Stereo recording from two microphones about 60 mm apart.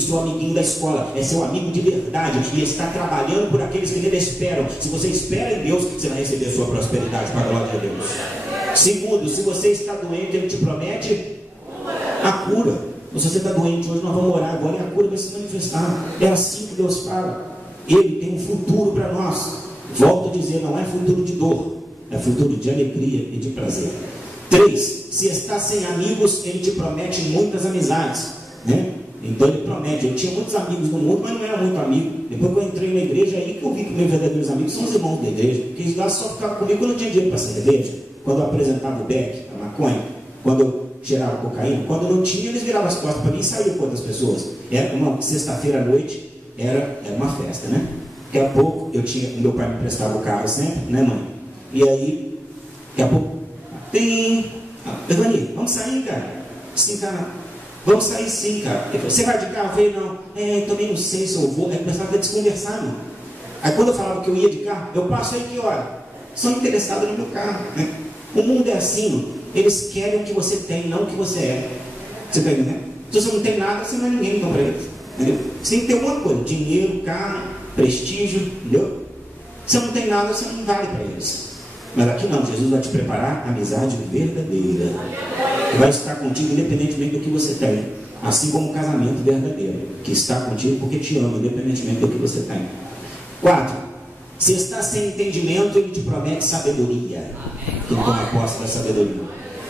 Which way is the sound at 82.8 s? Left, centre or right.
Centre.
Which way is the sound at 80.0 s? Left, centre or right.
Centre.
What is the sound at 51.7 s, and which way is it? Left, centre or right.
A man's voice, centre.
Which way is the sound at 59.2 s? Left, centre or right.
Centre.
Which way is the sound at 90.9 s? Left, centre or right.
Centre.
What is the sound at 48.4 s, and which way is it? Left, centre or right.
A man's voice, centre.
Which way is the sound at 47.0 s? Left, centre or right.
Centre.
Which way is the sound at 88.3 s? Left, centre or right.
Centre.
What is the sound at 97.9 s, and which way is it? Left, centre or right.
Speech, centre.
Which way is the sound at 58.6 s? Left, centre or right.
Centre.